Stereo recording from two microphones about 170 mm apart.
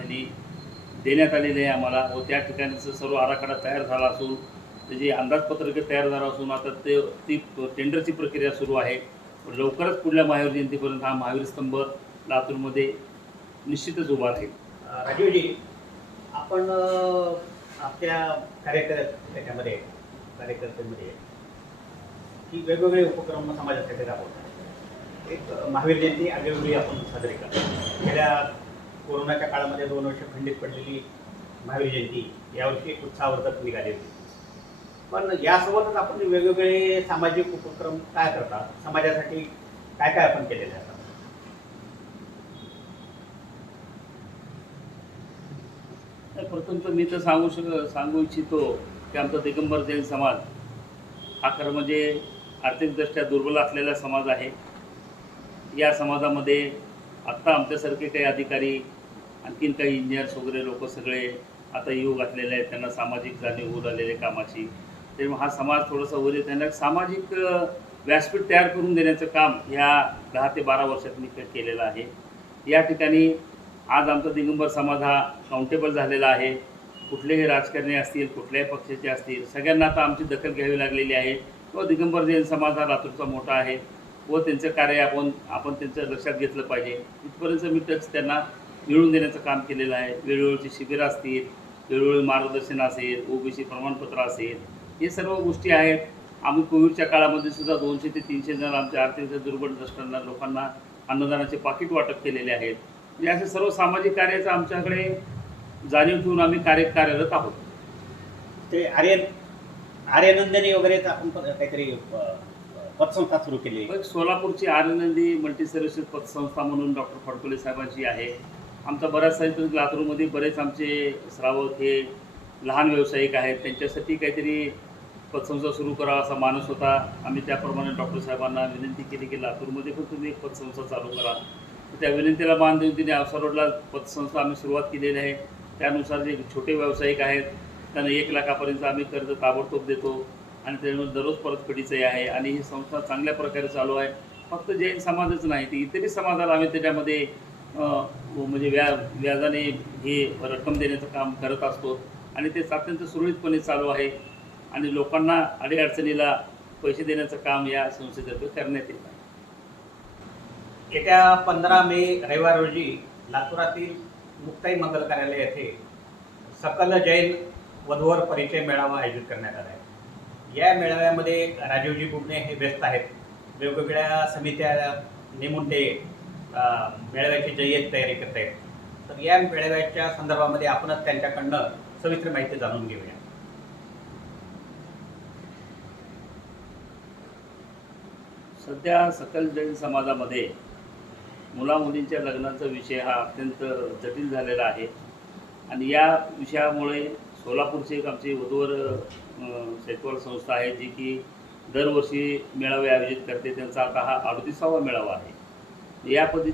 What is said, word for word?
देण्यात आलेले आहे आम्हाला व त्या ठिकाणचं सर्व आराखडा तयार झाला असून त्याची अंदाजपत्रके तयार झालं असून आता ते ती टेंडरची प्रक्रिया सुरू आहे. लवकरच पुढल्या महावीर जयंतीपर्यंत हा महावीर स्तंभ लातूरमध्ये निश्चितच उभा राहील. राजीवजी, आपण आपल्या कार्यकर्ते त्याच्यामध्ये कार्यकर्त्यांमध्ये की वेगवेगळे उपक्रम समाजासाठी राबवतात. एक महावीर जयंती आगळीवेगळी आपण साजरी करतो. गेल्या कोरोनाच्या काळामध्ये दोन वर्ष खंडित पडलेली महावीर जयंती यावर्षी एक उत्साहवर्धक निघाली होती. पण यासोबतच आपण वेगवेगळे सामाजिक उपक्रम काय करतात, समाजासाठी काय काय आपण केलेले असतात? प्रथम तर मी तर सांगू शक सांगू इच्छितो की आमचा दिगंबर जैन समाज हा खरं म्हणजे आर्थिकदृष्ट्या दुर्बल असलेला समाज आहे. या समाजामध्ये आत्ता आमच्यासारखे काही अधिकारी, आणखीन काही इंजिनियर्स वगैरे लोक सगळे आता येऊ घातलेले आहेत. त्यांना सामाजिक जाणीव होऊ लागलेली कामाची. त्यामुळे हा समाज थोडासा वरील त्यांना सामाजिक व्यासपीठ तयार करून देण्याचं काम या दहा ते बारा वर्षात मी केलेलं आहे. या ठिकाणी आज आमचा दिगंबर समाज हा काउंटेबल झालेला आहे. कुठलेही राजकारणी असतील, कुठल्याही पक्षाचे असतील, सगळ्यांना आता आमची दखल घ्यावी लागलेली आहे. व दिगंबर जैन समाज हा लातूरचा मोठा आहे व त्यांचं कार्य आपण आपण त्यांचं लक्षात घेतलं पाहिजे. इथपर्यंत मी टच त्यांना मिळवून देण्याचं काम केलेलं आहे. वेळोवेळची शिबिरं असतील, वेळोवेळी मार्गदर्शन असेल, ओबीसी प्रमाणपत्र असेल, हे सर्व गोष्टी आहेत. आम्ही कोविडच्या काळामध्ये सुद्धा दोनशे ते तीनशे जण आमच्या आर्थिक दुर्बल दृष्टांना लोकांना अन्नदानाचे पाकिट वाटप केलेले आहेत. म्हणजे असे सर्व सामाजिक कार्याचं आमच्याकडे जाणीव ठेवून आम्ही कार्य कार्यरत आहोत. ते आर्यन आर्यनंदिनी वगैरे आपण काहीतरी पतसंस्था सुरू केली. सोलापूरची आर्यनंदी मल्टी सर्व्हिसेस पतसंस्था म्हणून डॉक्टर फडकुले साहेबांची आहे. आमचा बऱ्याच साहित्य लातूरमध्ये बरेच आमचे श्रावक हे लहान व्यावसायिक आहेत. त्यांच्यासाठी काहीतरी पतसंस्था सुरू करावा असा मानस होता. आम्ही त्याप्रमाणे डॉक्टर साहेबांना विनंती केली की लातूरमध्ये पण तुम्ही एक पतसंस्था चालू करा. त्या विनंतीला मान देऊन तिने अवसर रोडला पतसंस्था आम्ही सुरुवात केलेली आहे. त्यानुसार जे छोटे व्यावसायिक आहेत त्यांना एक लाखापर्यंत आम्ही कर्ज ताबडतोब देतो आणि त्यामुळे दररोज परतफेडीचं आहे. आणि ही संस्था चांगल्या प्रकारे चालू आहे. फक्त जैन समाजच नाही, ती इतरही समाजाला आम्ही त्याच्यामध्ये म्हणजे व्या व्याजाने हे रक्कम देण्याचं काम करत असतो आणि ते अत्यंत सुरळीतपणे चालू आहे. आणि लोकांना अडीअडचणीला पैसे देण्याचं काम या संस्थेतर्फे करण्यात येत आहे. येत्या पंधरा मे रविवार रोजी लातूरातील मुक्ताई मंगल कार्यालय येथे सकल जैन वधूवर परिचय मेळावा आयोजित करण्यात आला आहे. या मेळाव्यामध्ये राजीवजी बुबणे हे व्यस्त आहेत. वेगवेगळ्या समित्या नेमून ते मेळाव्याची जय्यत तयारी करत आहेत. तर या मेळाव्याच्या संदर्भामध्ये आपणच त्यांच्याकडनं सविस्तर माहिती जाणून घेऊया. सध्या सकल जैन समाजामध्ये मुलामुलींच्या लग्नाचा विषय हा अत्यंत जटिल झालेला आहे. आणि या विषयामुळे सोलापूरची एक आमची वधूवर सेतवाल संस्था आहे जी की दरवर्षी मेळावे आयोजित करते. त्यांचा आता हा अडतीसावा मेळावा आहे. या पद्धती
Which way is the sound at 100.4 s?
Centre (ahead or behind).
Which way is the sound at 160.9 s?
10° right (ahead or behind).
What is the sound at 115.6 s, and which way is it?
A man's voice, centre (ahead or behind).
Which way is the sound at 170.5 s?
10° right (ahead or behind).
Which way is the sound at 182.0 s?
10° right (ahead or behind).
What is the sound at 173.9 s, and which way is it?
A man's voice, 10° right (ahead or behind).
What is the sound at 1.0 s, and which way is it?
A man's voice, centre (ahead or behind).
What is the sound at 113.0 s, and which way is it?
Speech, 40° right (ahead or behind).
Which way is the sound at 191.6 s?
Centre (ahead or behind).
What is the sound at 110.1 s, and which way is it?
A man's voice, 45° right (ahead or behind).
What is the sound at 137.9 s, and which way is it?
A man's voice, centre (ahead or behind).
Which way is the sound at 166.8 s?
15° right (ahead or behind).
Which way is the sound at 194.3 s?
Centre (ahead or behind).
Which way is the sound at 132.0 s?
Centre (ahead or behind).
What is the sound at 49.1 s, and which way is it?
A man's voice, centre (ahead or behind).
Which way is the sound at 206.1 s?
5° left (ahead or behind).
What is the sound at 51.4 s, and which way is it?
A man's voice, centre (ahead or behind).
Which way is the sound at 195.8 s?
Centre (ahead or behind).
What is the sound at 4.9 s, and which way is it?
A man's voice, centre (ahead or behind).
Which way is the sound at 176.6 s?
10° right (ahead or behind).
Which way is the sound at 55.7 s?
Centre (ahead or behind).